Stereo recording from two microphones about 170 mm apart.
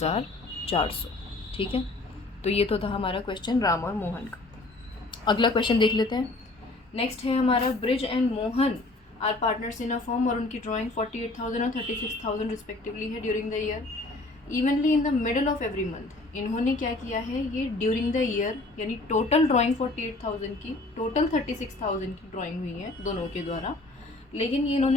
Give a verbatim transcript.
हज़ार चार सौ। ठीक है, तो ये तो था हमारा क्वेश्चन राम और मोहन का। अगला क्वेश्चन देख लेते हैं। नेक्स्ट है हमारा bridge and Mohan are partners in a firm, और उनकी ड्राइंग फोर्टी एट थाउजेंड और थर्टी सिक्स थाउजेंड रिस्पेक्टिवली है during the year evenly in the middle of every month. इन्होंने क्या किया है, ये ड्यूरिंग द ईयर यानी total drawing forty eight thousand की, टोटल थर्टी सिक्स थाउजेंड की ड्राइंग हुई है दोनों के द्वारा, लेकिन ये इन्होंने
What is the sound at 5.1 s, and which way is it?
A woman's voice, 25° left (ahead or behind).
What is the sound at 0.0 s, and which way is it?
A woman's voice, 40° left (ahead or behind).